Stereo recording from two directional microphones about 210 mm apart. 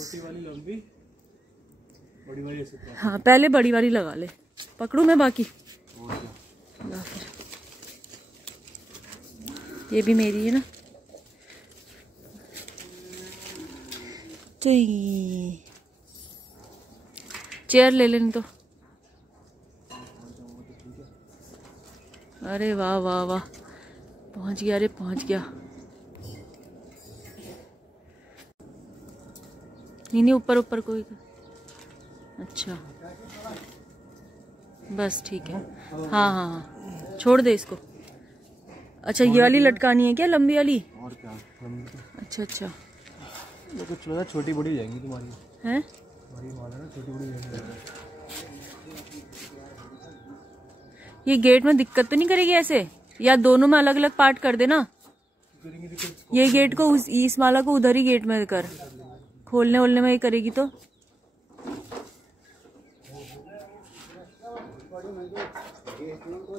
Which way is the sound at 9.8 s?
Centre (ahead or behind).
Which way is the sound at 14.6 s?
35° right (ahead or behind).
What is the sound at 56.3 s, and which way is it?
Speech, 10° right (ahead or behind).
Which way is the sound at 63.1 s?
Centre (ahead or behind).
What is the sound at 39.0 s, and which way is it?
Speech, 5° right (ahead or behind).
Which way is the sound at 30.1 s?
5° right (ahead or behind).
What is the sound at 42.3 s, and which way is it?
Speech, 15° right (ahead or behind).